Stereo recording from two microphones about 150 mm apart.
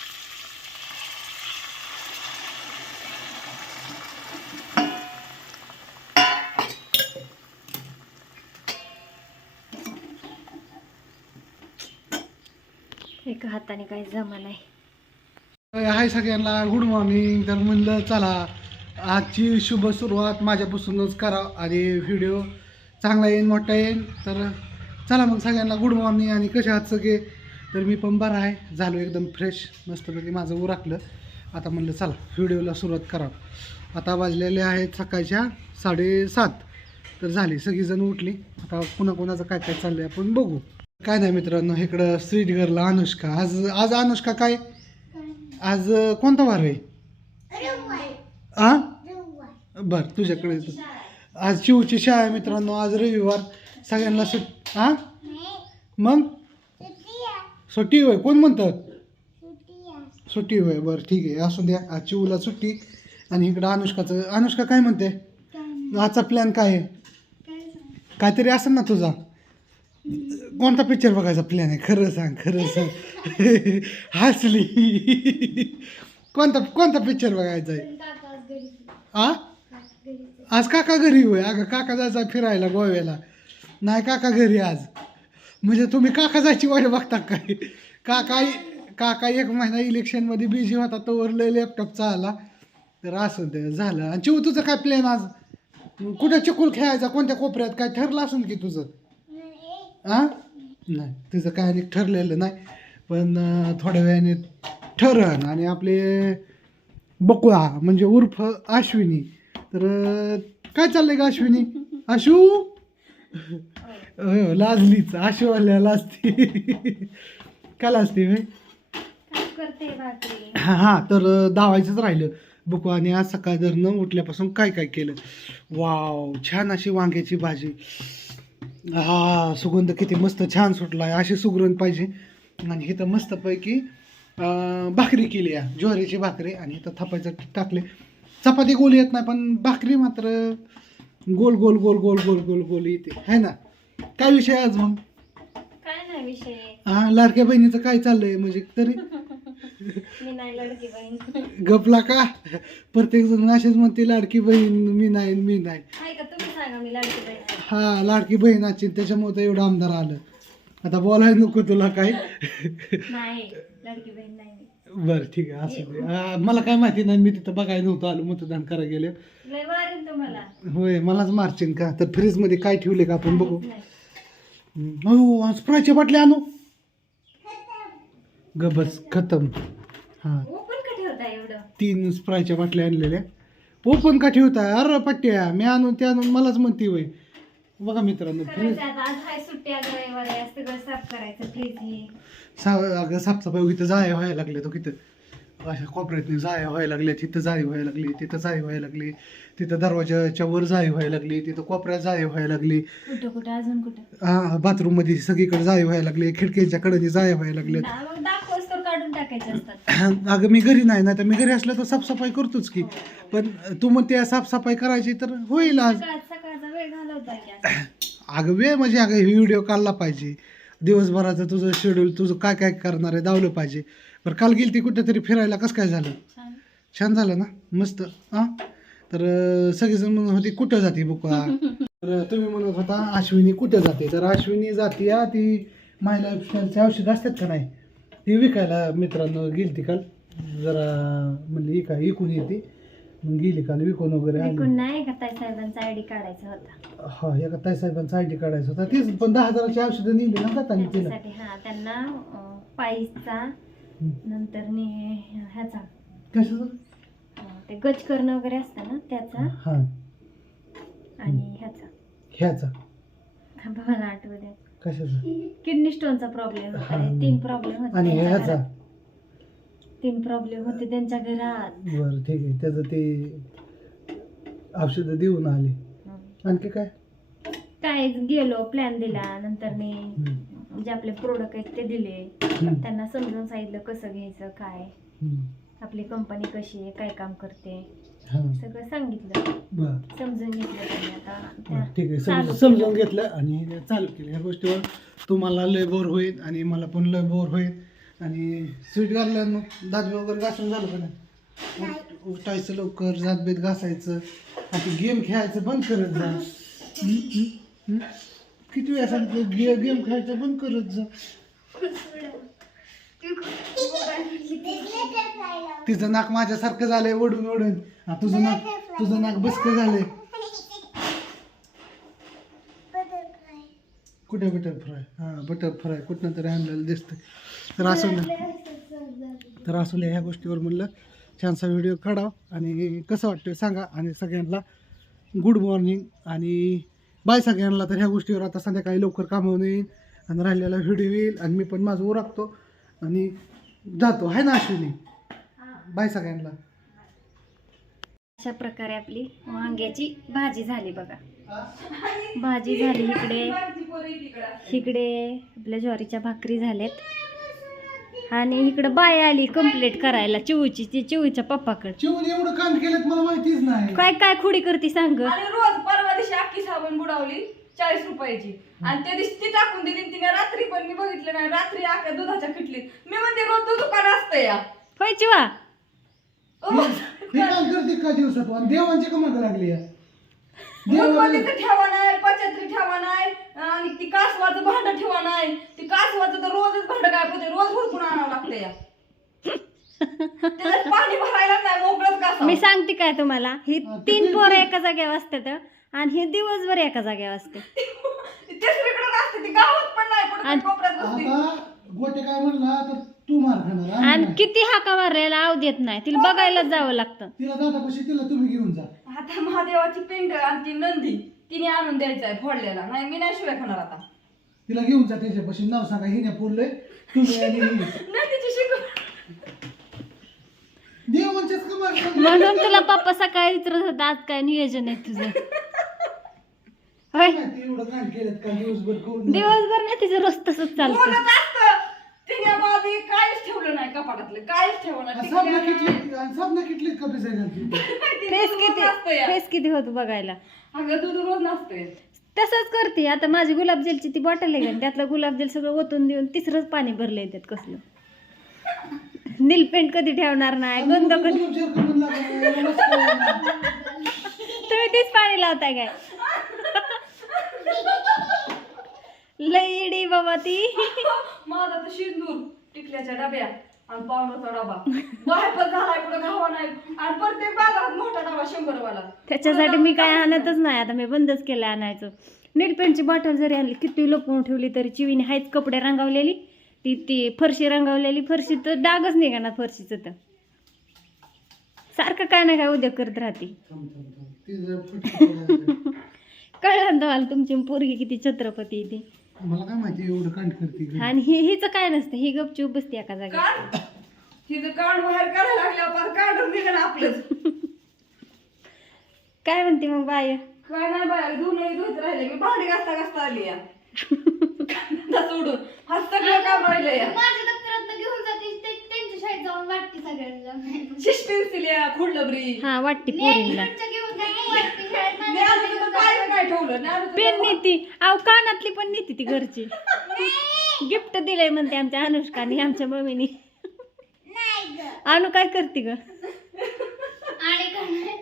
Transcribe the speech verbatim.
एका हाताने काही जमा नाही. हाय सगळ्यांना, गुड मॉर्निंग. तर म्हणलं चला आजची शुभ सुरुवात माझ्यापासूनच करा आणि व्हिडिओ चांगला येईल, मोठा येईल. तर चला मग सगळ्यांना गुड मॉर्निंग. आणि कसे आहात सगळे? तर मी पण बरं आहे, झालो एकदम फ्रेश, मस्तपैकी माझं उरकलं. आता म्हणलं चला व्हिडिओला सुरुवात करा. आता वाजलेले आहेत सकाळच्या साडेसात. तर झाली, सगळीजण उठली. आता कुणाकुणाचं काय काय चाललं आहे आपण बघू. काय नाही मित्रांनो, इकडं स्वीट गर्लला अनुष्का. आज आज अनुष्का काय आज कोणता वार आहे? हां बरं, तुझ्याकडे आज शिवची शाळा आहे मित्रांनो. आज रविवार, सगळ्यांना सुट. हां मग सुट्टी होय? कोण म्हणतं सुट्टी होय? बरं ठीक आहे, असू द्या. आज चिवला सुट्टी. आणि इकडं अनुष्काचं. अनुष्का काय म्हणते? आजचा प्लॅन काय आहे? काहीतरी असेल ना तुझा. कोणता पिक्चर बघायचा प्लॅन आहे? खरं सांग, खरं सांग. हसली. कोणता कोणता पिक्चर बघायचा आहे? आ आज काका घरी होय? अगं काका जायचा फिरायला गोव्याला. नाही काका घरी आज. म्हणजे तुम्ही काका जायची वाट बघता काय? काका काका एक महिना इलेक्शनमध्ये बिझी होता, तोवर लय लॅपटॉपचा आला. तर असं ते झालं. आणि चिव तुझं काय प्लॅन आज? कुठं चिकूल खेळायचा? कोणत्या कोपऱ्यात? काय ठरलं असून की तुझं? हां नाही, तुझं काय नाही ठरलेलं नाही, पण थोड्या वेळाने ठरण. आणि आपले बकुळा म्हणजे उर्फ अश्विनी. तर काय चाललंय का अश्विनी? आशू लाजलीच, आशूवाल्या लाजते. काय लाजते भाई? हां हां तर दावायचंच राहिलं. बकुळाने आज सकाळ जर न उठल्यापासून काय काय केलं. वाव, छान अशी वांग्याची भाजी. हा सुगंध किती मस्त छान सुटला आहे. अशी सुगंध पाहिजे. आणि इथं मस्तपैकी भाकरी केली आहे, ज्वारीची भाकरी. आणि इथं थापायचं टाकले. चपाती गोल येत नाही, पण भाकरी मात्र गोल गोल गोल गोल गोल गोल गोल येते, है ना? काय विषय आज मग? काय नाही विषय. हा लाडक्या बहिणीचं काय चाललंय म्हणजे? तरी मी नाही लाडकी बहीण. गपला का? प्रत्येक जण असेच म्हणते लाडकी बहीण मी नाही मी नाही. हा लाडकी बहीणाची, त्याच्यामुळे तर एवढं आमदार आलं. आता बोलायला नको तुला काय? बर ठीक आहे, असं मला काय माहिती नाही. मी तिथं बघायला नव्हतं आलो, मतदान करायला गेले. होय मलाच मार्चिंग का? तर फ्रीज मध्ये काय ठेवले का आपण बघू. हो स्प्रायच्या बाटल्या आणू. गबस खतम. हा तीन स्प्रायच्या बाटल्या आणलेल्या. ओपन का ठेवताय? अरे पट्ट्या मी आणून ते आणून मलाच म्हणते होय. बघा मित्रांनो, फ्रीज अगं साफसफाई इथं जाय व्हायला लागले. तो तिथं अशा कोपऱ्यात जाय व्हायला लागले, तिथं जाळी व्हायला लागली, तिथं जाळी व्हायला लागली, तिथं दरवाजाच्या वर जाळी व्हायला लागली, तिथं कोपऱ्यात जाळी व्हायला लागली, हा बाथरूम मध्ये सगळीकडे जाळी व्हायला लागली, खिडकीच्या कडेने जाळी व्हायला लागले. अगं मी घरी नाही ना, तर मी घरी असलं तर साफसफाई करतोच की. पण तू म्हणते साफसफाई करायची तर होईल आज. अगं वेळ म्हणजे अगं व्हिडिओ काढला पाहिजे. दिवसभराचं तुझं शेड्यूल, तुझं काय काय करणार आहे दावलं पाहिजे. बरं काल गेली ती कुठेतरी फिरायला, कसं काय झालं? छान झालं ना, मस्त. हां तर सगळेजण म्हणत होती कुठं जाते बुका. तर तुम्ही म्हणत होता अश्विनी कुठं जाते. तर अश्विनी जाते या ती महिला औषध असतात का नाही, ती विकायला मित्रांनो गेली ती काल. जरा म्हणली का विकून येते, मग गेली काल विकून वगैरे. नाही का ताईसाहेबांचा आयडी काढायचा होता. हा एका ताईसाहेबांचा आयडी काढायचा होता. तीच पण दहा हजाराची औषधं नेली ना जाताना तिला. हा त्यांना पायीचा नंतर ह्याचा कशाचा ते गच करणं वगैरे असतं ना त्याचा. हा आणि ह्याचा ह्याचा मला आठवू द्या कशाचा किडनी स्टोनचा प्रॉब्लेम होता. तीन प्रॉब्लेम होते. आणि ह्याचा तीन प्रॉब्लेम होते त्यांच्या घरात. बरं ठीक आहे, त्याचं ते औषध देऊन आले. आणखी काय काय गेलो प्लॅन दिला, नंतर जे आपले प्रोडक्ट आहेत ते दिले, त्यांना समजून सांगितलं कसं घ्यायचं, काय आपली कंपनी कशी आहे, काय काम करते, सगळं सांगितलं, समजून घेतलं त्यांनी. आता ठीक आहे, समजून घेतलं आणि चालू केलं. ह्या गोष्टीवर तुम्हाला लय बोर होईल आणि मला पण लय बोर होईल. आणि स्वीट घालल्यानं दात वगैरे घासून झालं का नाही, उठायचं लवकर, दात बेत घासायचं, आता गेम खेळायचं बंद करत जा. किती वेळा सांगितलं गेम खेळायचं बंद करत जा. तिचं नाक माझ्यासारखं झालंय ओढून ओढून, तुझं नाक तुझं नाक बसकं झालंय. कुठे बटर फ्राय? हा बटर फ्राय कुठनं तरी आणलेलं दिसतंय. तर असं तर असं ह्या गोष्टीवर म्हणलं छानसा व्हिडिओ काढाव आणि कसं वाटतं सांगा. आणि सगळ्यांना गुड मॉर्निंग आणि बाय सगळ्यांना. तर ह्या गोष्टीवर आता संध्याकाळी लवकर कामावून येईल आणि राहिलेला व्हिडिओ येईल आणि मी पण माझं उरकतो आणि जातो, आहे ना अश्विनी? बाय सगळ्यांना. अशा प्रकारे आपली वांग्याची भाजी झाली बघा. भाजी झाली, इकडे इकडे आपल्या ज्वारीच्या भाकरी झाल्यात आणि इकडे बाय आली कंप्लीट करायला चिवूची, ती चिवूच्या पप्पाकडे. चिवूने एवढं काम केलं मला माहितीच नाही. काय काय खुडी करते सांग. आणि रोज परवा दिवशी अख्खी साबण बुडावली चाळीस रुपयाची आणि त्या दिवशी ती टाकून दिली. तिने रात्री पण मी बघितलं नाही, रात्री आका दुधाच्या खिटलीत. मी म्हणते रोज दूध दुकान असतं या. होय चिवा दिवसात देवांची कमाल लागली. ठेवा नाही, पचत्री ठेवा नाही आणि ती कासवाचं भांड ठेवा नाही. ती कासवाचं तर रोजच भांड काय होते, रोज भरपूर आणावं लागतं या. त्याच्यात पाणी भरायला नाही, मोकळच कासव. मी सांगते काय तुम्हाला, ही तीन पोरं एका जागेवर असतात आणि हे दिवसभर एका जागेवर असते. तिसरीकडे असते, ती गावात पण नाही, कोपऱ्यात असते. गोटे काय म्हणला तर तू मार खाणार. आणि किती हाका मारायला आव देत नाही, तिला बघायलाच जावं लागतं. तिला दादापाशी तिला तुम्ही घेऊन जा. आता महादेवाची पिंड आणि ती नंदी तिने आणून द्यायचा आहे फोडलेला. नाही मी नाही शिवाय खाणार. आता तिला घेऊन जा त्याच्यापाशी, नाव सांगा हिने फोडलंय तुम्ही आणि नाही तिची शिकव. देवांचेच कमाल. म्हणून तुला पप्पा सकाळी विचारत होता आज काय नियोजन आहे तुझं. होय दिवसभर ना तिचं रोज तसंच चालतं. तिने माझी काहीच ठेवलं नाही कपाटातलं, काहीच ठेवलं नाही. फेस किती होत बघायला. अगं दूध रोज नसते. तसंच करते. आता माझी गुलाबजलची ती बॉटल आहे का, त्यातलं गुलाबजल सगळं ओतून देऊन तिसरंच पाणी भरलंय त्यात कसलं. नीलपेंट कधी ठेवणार नाही, गंध कधी. तुम्ही तेच पाणी लावताय काय? लई बाबा ती. माझा तर शिंदूर टिकल्याच्या डब्या आणि पावडरचा डबा बाहेर पण झालाय, कुठं घावा नाही. आणि प्रत्येक बाजारात मोठा डबा शंभर वाला. त्याच्यासाठी मी काय आणतच नाही आता, मी बंदच केलं आणायचं. नीलपेंटची बॉटल जरी आणली किती लपवून ठेवली तरी चिवीने हायच कपडे रंगावलेली, ती ती फरशी रंगावलेली, फरशी तर डागच निघाणार फरशीचं. तर सारखं काय ना काय उद्या करत राहते. कळलं तुम्हाला तुमची पोरगी किती छत्रपती ती. मला काय माहिती एवढं कांड करते. आणि ही हिचं काय नसतं, ही गपचूप बसते एका जागेवर. हिचं कांड बाहेर काढायला लागल्यावर काढून निघणं आपलंच. काय म्हणते मग बाय? काय नाही बाय, धुणं धुत राहिले. मी भांडी घासता घासता आली या सोडून. हा सगळं काम राहिलं या. घेऊन जाते त्यांच्या शाळेत जाऊन वाटते सगळ्यांना शिष्टिया खुडलबरी. हा वाटते पोरीला. पेन नेती, अव कानातली पण नेती ती घरची. गिफ्ट दिलंय म्हणते आमच्या अनुष्काने, आमच्या मम्मीने. अनु काय करते ग?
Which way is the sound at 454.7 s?
10° left (ahead or behind).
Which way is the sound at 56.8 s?
15° left (ahead or behind).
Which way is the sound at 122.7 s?
5° left (ahead or behind).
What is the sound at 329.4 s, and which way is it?
Speech, 10° left (ahead or behind).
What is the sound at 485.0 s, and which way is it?
A woman's voice, 20° left (ahead or behind).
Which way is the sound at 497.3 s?
10° left (ahead or behind).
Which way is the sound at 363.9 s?
15° left (ahead or behind).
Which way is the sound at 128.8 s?
80° left.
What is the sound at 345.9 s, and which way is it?
A woman's voice, centre (ahead or behind).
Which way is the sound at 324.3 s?
Centre (ahead or behind).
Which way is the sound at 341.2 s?
Centre (ahead or behind).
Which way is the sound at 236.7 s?
20° left (ahead or behind).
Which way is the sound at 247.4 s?
40° left (ahead or behind).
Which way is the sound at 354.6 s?
10° right (ahead or behind).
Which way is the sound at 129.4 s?
30° left (ahead or behind).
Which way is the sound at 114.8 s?
10° right (ahead or behind).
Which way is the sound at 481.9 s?
15° left (ahead or behind).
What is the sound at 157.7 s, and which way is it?
Speech, 40° right (ahead or behind).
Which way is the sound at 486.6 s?
5° left (ahead or behind).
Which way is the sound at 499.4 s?
10° left (ahead or behind).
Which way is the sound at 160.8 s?
35° right (ahead or behind).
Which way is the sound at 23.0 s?
5° left (ahead or behind).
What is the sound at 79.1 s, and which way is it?
Speech, 5° left (ahead or behind).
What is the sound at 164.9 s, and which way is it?
Speech, centre (ahead or behind).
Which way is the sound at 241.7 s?
20° left (ahead or behind).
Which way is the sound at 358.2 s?
15° left (ahead or behind).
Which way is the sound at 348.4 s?
10° right (ahead or behind).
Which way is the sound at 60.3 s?
10° left (ahead or behind).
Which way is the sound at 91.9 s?
Centre (ahead or behind).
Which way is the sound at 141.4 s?
30° right (ahead or behind).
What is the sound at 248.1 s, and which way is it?
Speech, 20° left (ahead or behind).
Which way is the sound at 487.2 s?
10° right (ahead or behind).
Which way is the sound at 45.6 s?
10° left (ahead or behind).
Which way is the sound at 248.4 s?
30° left (ahead or behind).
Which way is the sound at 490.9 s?
10° left (ahead or behind).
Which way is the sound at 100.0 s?
10° left (ahead or behind).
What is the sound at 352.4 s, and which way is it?
Speech, 15° right (ahead or behind).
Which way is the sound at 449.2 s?
15° left (ahead or behind).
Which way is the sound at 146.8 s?
40° right (ahead or behind).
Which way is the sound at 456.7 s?
10° left (ahead or behind).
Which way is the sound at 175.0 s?
10° right (ahead or behind).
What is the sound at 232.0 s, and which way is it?
Speech, 5° left (ahead or behind).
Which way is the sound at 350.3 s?
25° right (ahead or behind).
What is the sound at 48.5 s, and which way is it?
Speech, 15° left (ahead or behind).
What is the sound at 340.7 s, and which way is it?
Speech, 15° left (ahead or behind).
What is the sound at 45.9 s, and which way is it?
Speech, 10° left (ahead or behind).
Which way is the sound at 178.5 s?
10° right (ahead or behind).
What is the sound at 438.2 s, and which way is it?
A woman's voice, 20° left (ahead or behind).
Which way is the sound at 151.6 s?
40° right (ahead or behind).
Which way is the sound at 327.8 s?
15° left (ahead or behind).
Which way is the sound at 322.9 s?
10° left (ahead or behind).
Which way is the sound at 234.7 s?
20° left (ahead or behind).